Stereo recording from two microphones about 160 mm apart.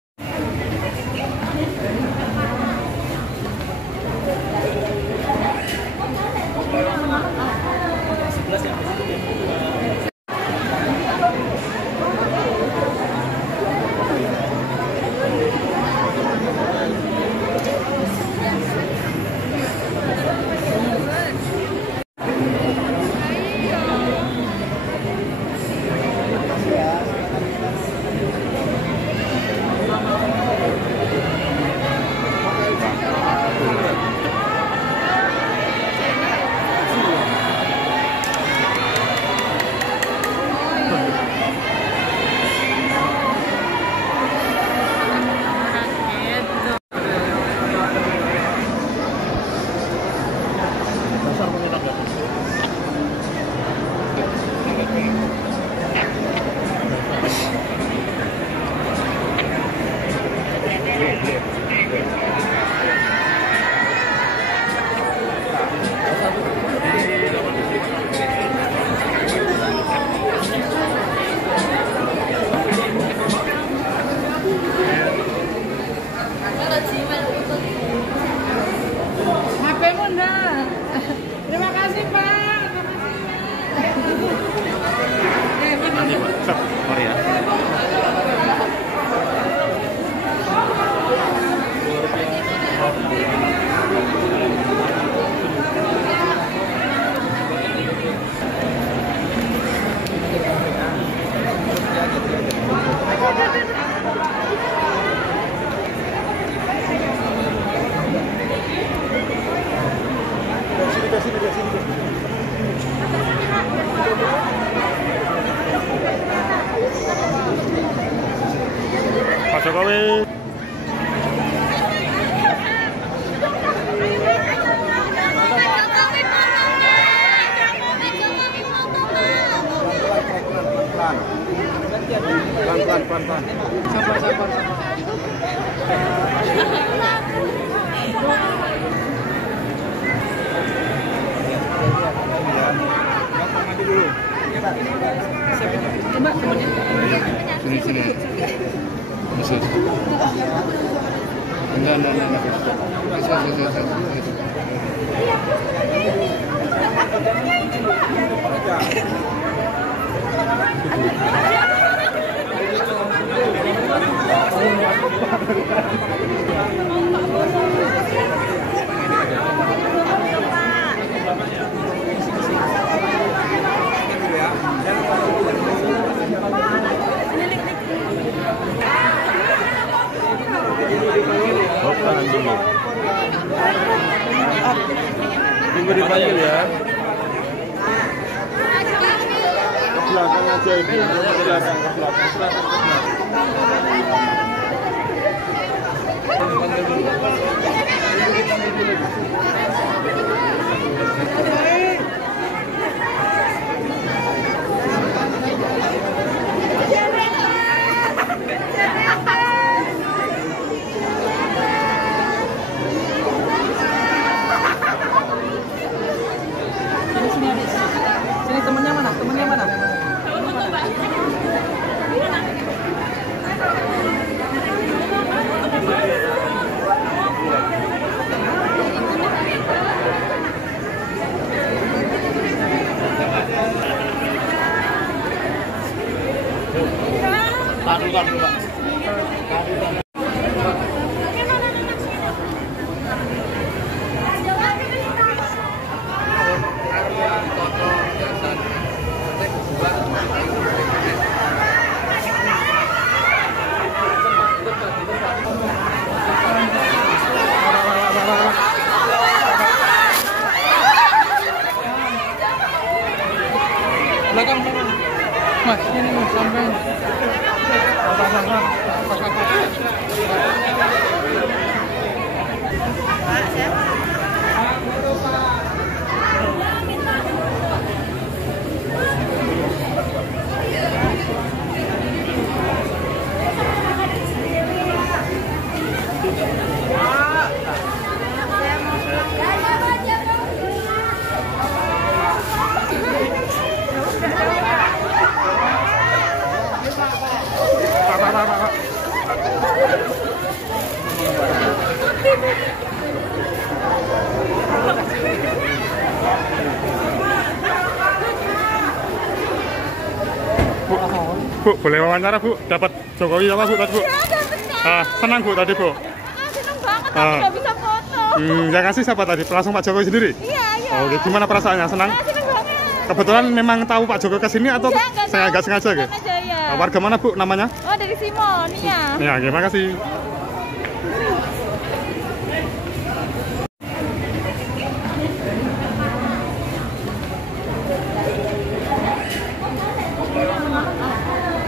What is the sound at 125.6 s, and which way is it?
Chatter, 85° left.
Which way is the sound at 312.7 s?
10° right (ahead or behind).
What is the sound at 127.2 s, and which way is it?
Run, 90° left.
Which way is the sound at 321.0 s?
10° left (ahead or behind).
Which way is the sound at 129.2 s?
75° left (ahead or behind).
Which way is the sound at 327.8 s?
10° left (ahead or behind).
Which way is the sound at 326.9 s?
Centre (ahead or behind).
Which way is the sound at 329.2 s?
Centre (ahead or behind).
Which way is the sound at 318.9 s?
5° left (ahead or behind).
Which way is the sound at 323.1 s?
5° left (ahead or behind).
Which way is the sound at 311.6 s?
10° left (ahead or behind).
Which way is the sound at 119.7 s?
10° left (ahead or behind).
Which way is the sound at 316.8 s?
5° left (ahead or behind).